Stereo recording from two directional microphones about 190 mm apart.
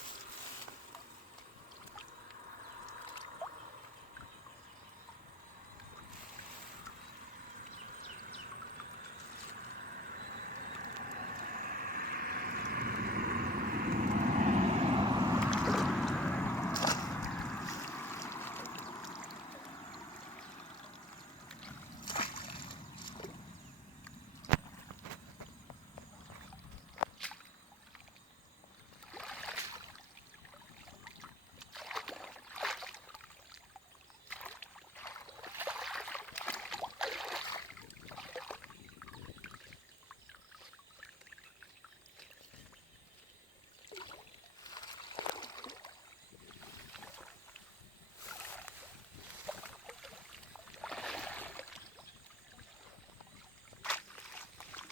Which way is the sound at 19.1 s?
15° left (ahead or behind).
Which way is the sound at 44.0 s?
25° left (ahead or behind).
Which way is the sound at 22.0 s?
25° left (ahead or behind).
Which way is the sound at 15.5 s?
Centre (ahead or behind).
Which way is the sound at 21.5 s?
5° left (ahead or behind).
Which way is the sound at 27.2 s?
5° left (ahead or behind).